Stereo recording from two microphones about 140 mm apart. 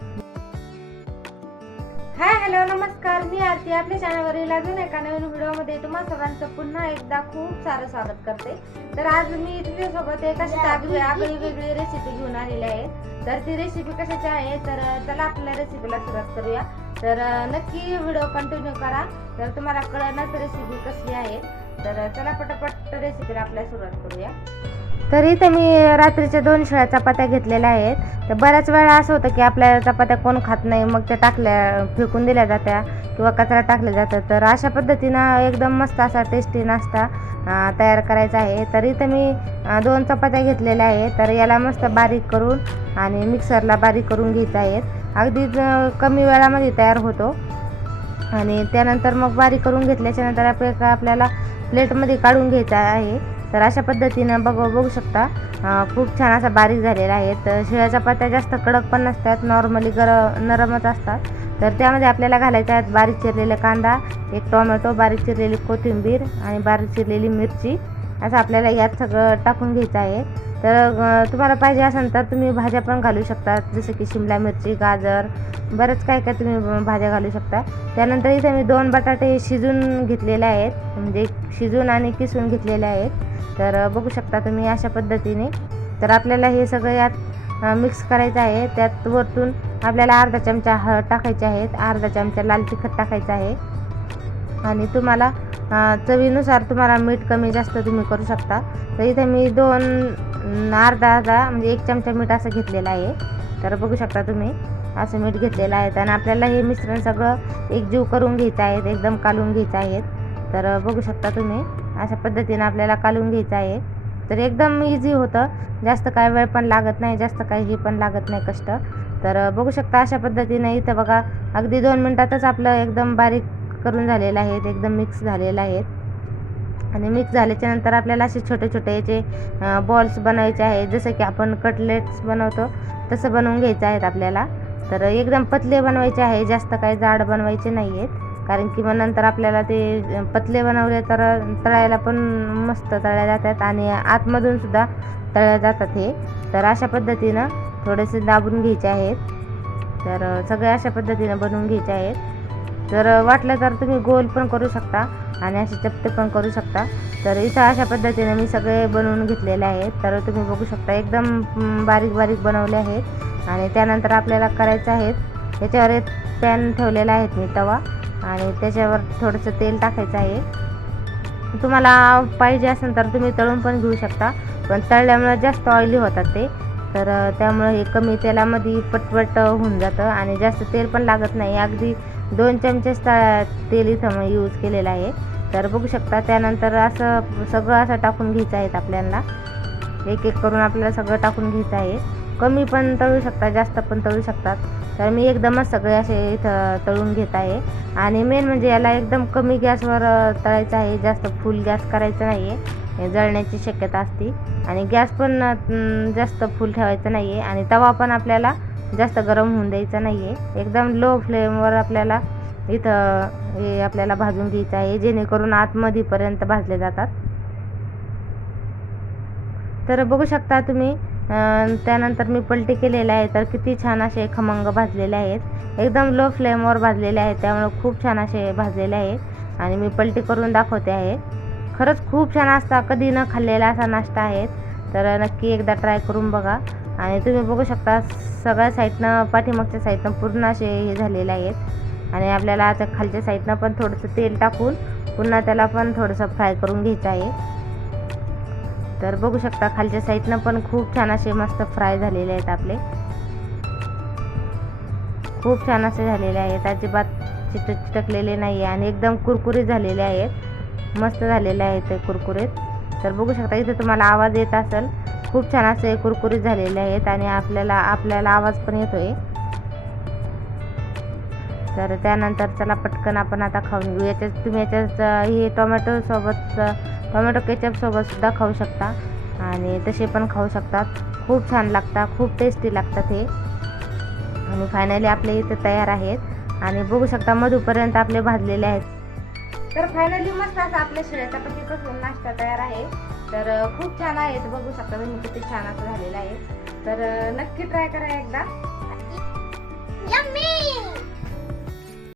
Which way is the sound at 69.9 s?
25° right (ahead or behind).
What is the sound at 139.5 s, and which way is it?
Music, 15° right (ahead or behind).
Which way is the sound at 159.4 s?
20° right (ahead or behind).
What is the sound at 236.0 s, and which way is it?
Speech, centre (ahead or behind).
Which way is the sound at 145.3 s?
25° right (ahead or behind).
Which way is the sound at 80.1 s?
20° right (ahead or behind).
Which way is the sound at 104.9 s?
20° right (ahead or behind).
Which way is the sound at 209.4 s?
Centre (ahead or behind).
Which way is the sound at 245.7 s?
Centre (ahead or behind).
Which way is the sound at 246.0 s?
20° right (ahead or behind).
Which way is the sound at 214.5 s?
20° right (ahead or behind).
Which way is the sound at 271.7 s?
15° right (ahead or behind).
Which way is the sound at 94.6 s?
20° right (ahead or behind).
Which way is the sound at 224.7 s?
15° right (ahead or behind).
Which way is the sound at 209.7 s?
10° right (ahead or behind).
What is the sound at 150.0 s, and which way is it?
Speech, 15° right (ahead or behind).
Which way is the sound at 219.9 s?
15° right (ahead or behind).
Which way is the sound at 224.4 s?
5° right (ahead or behind).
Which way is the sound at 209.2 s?
10° right (ahead or behind).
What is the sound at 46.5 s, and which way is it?
Speech, 25° right (ahead or behind).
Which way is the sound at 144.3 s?
15° right (ahead or behind).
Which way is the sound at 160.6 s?
15° right (ahead or behind).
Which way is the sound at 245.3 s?
15° right (ahead or behind).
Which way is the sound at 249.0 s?
15° right (ahead or behind).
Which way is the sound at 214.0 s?
20° right (ahead or behind).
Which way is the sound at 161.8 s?
25° right (ahead or behind).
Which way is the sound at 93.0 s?
20° right (ahead or behind).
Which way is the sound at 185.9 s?
15° right (ahead or behind).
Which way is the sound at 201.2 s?
10° right (ahead or behind).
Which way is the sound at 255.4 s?
5° right (ahead or behind).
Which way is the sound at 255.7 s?
10° right (ahead or behind).